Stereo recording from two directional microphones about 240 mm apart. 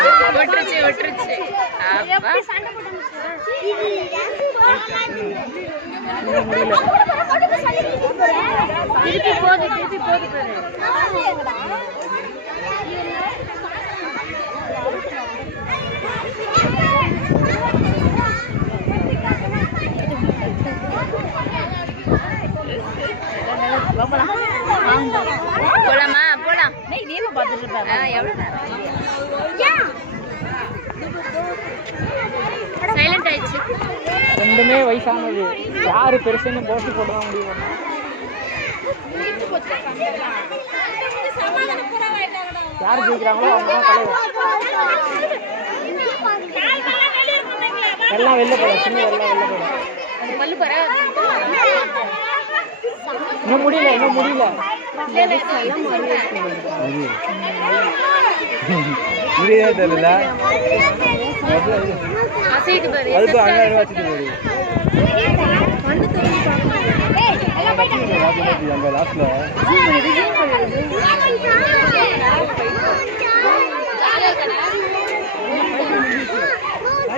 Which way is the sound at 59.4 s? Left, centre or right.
Right.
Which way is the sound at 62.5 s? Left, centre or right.
Right.